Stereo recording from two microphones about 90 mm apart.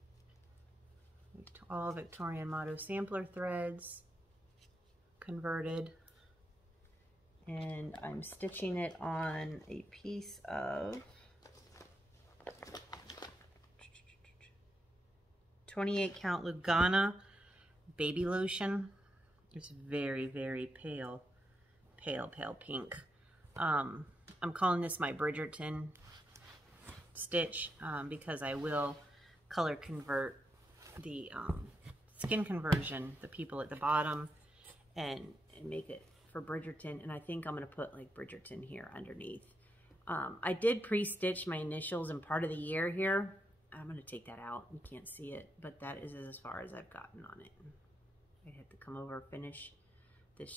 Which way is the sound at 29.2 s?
Centre (ahead or behind).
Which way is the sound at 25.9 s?
25° right (ahead or behind).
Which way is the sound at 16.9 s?
10° right (ahead or behind).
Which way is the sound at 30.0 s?
10° right (ahead or behind).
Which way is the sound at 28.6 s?
20° right (ahead or behind).